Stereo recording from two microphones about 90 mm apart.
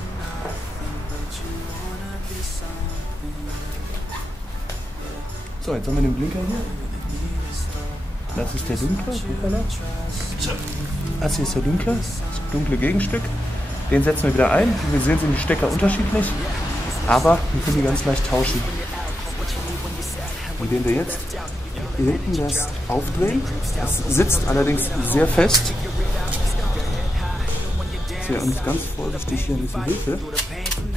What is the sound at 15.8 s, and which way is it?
Speech, 15° left (ahead or behind).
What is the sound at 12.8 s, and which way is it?
Speech, 20° left (ahead or behind).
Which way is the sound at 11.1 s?
Centre (ahead or behind).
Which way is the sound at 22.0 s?
30° left (ahead or behind).